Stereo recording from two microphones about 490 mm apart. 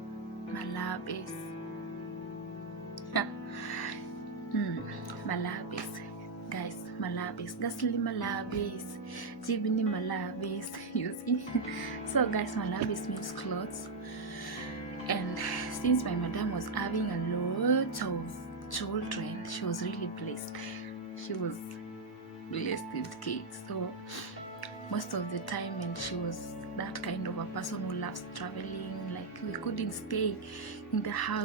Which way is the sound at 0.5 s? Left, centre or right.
Left.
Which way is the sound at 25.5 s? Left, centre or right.
Left.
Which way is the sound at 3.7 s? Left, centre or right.
Left.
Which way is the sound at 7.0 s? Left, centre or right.
Left.